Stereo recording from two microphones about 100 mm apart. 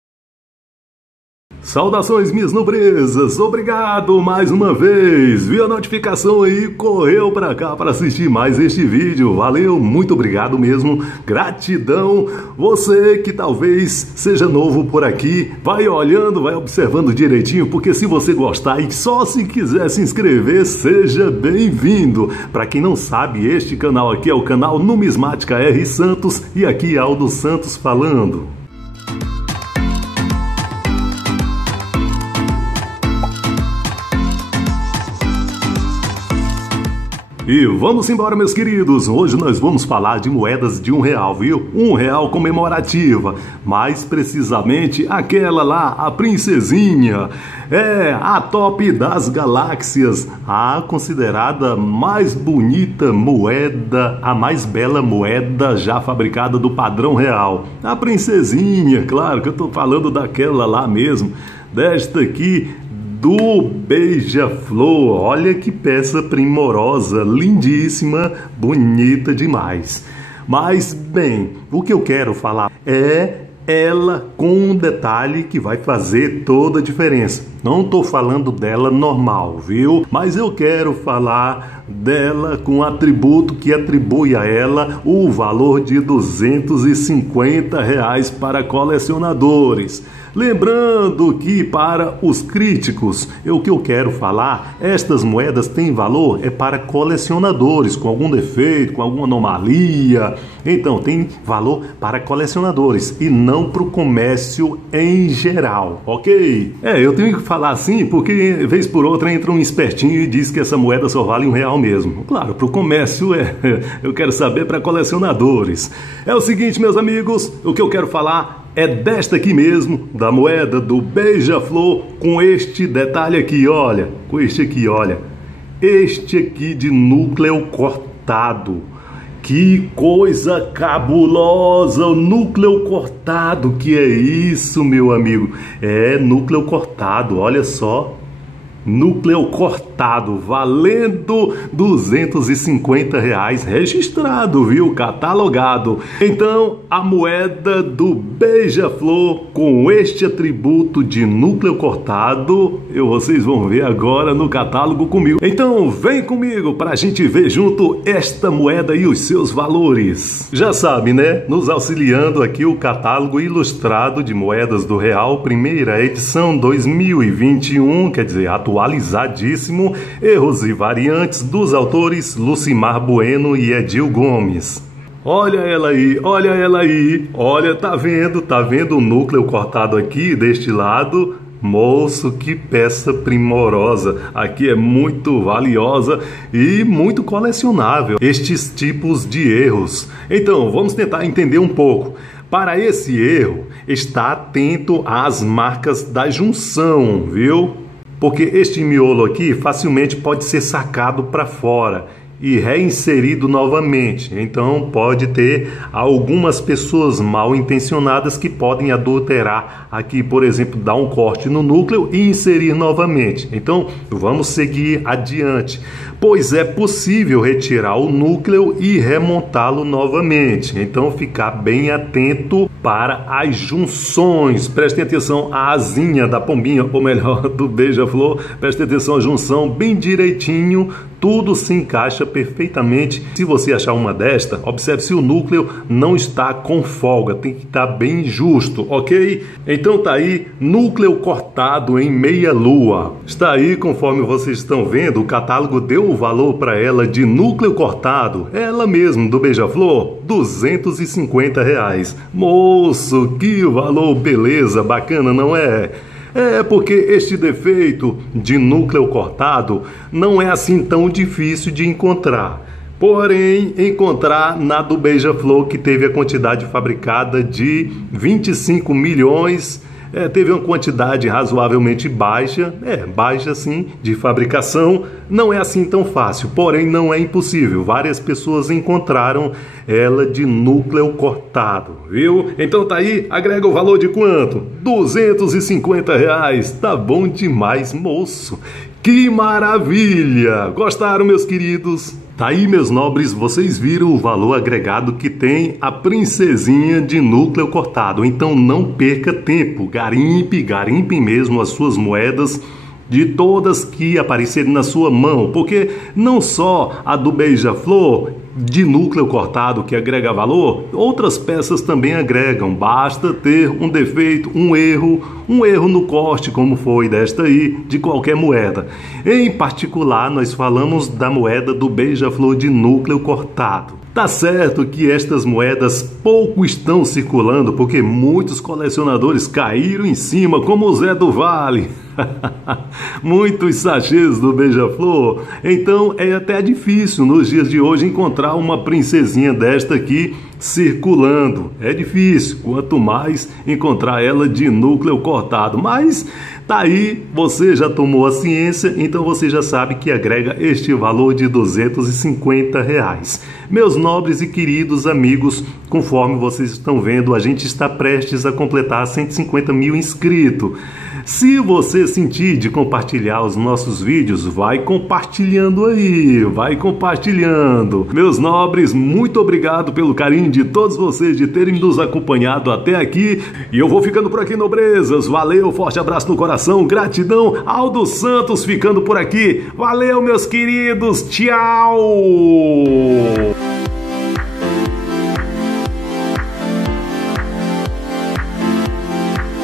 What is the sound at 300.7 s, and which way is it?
Speech, 5° left (ahead or behind).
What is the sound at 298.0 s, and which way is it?
Speech, 5° right (ahead or behind).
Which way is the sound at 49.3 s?
35° right (ahead or behind).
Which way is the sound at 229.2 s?
15° right (ahead or behind).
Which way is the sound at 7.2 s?
10° right (ahead or behind).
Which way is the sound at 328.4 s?
5° right (ahead or behind).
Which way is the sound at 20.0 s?
25° right (ahead or behind).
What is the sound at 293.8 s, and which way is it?
Speech, 30° right (ahead or behind).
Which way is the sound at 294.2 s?
10° right (ahead or behind).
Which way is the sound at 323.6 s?
5° right (ahead or behind).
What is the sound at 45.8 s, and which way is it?
Speech, 20° right (ahead or behind).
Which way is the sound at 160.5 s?
5° right (ahead or behind).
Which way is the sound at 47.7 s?
25° right (ahead or behind).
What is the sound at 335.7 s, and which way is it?
Speech, 10° right (ahead or behind).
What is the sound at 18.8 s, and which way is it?
A man's voice, 30° right (ahead or behind).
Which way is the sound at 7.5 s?
20° right (ahead or behind).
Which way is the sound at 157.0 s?
20° right (ahead or behind).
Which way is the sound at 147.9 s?
15° right (ahead or behind).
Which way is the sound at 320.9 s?
5° right (ahead or behind).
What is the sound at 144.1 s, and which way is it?
Speech, 35° right (ahead or behind).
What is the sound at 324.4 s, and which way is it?
Speech, 15° right (ahead or behind).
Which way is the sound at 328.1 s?
30° right (ahead or behind).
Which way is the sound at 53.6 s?
15° right (ahead or behind).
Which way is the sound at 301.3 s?
Centre (ahead or behind).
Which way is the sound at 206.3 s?
10° right (ahead or behind).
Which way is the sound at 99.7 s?
40° right (ahead or behind).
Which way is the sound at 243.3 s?
Centre (ahead or behind).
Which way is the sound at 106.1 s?
50° right (ahead or behind).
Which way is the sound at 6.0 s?
40° right (ahead or behind).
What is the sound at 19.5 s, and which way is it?
A man's voice, 10° right (ahead or behind).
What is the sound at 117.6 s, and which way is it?
Speech, 40° right (ahead or behind).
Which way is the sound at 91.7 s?
30° right (ahead or behind).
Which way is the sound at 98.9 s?
25° right (ahead or behind).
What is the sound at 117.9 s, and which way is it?
A man's voice, 15° right (ahead or behind).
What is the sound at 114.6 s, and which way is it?
A man's voice, 20° right (ahead or behind).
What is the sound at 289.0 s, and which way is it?
A man's voice, 5° right (ahead or behind).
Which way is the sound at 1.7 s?
15° right (ahead or behind).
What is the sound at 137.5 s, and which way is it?
Speech, 10° right (ahead or behind).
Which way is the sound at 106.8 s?
15° right (ahead or behind).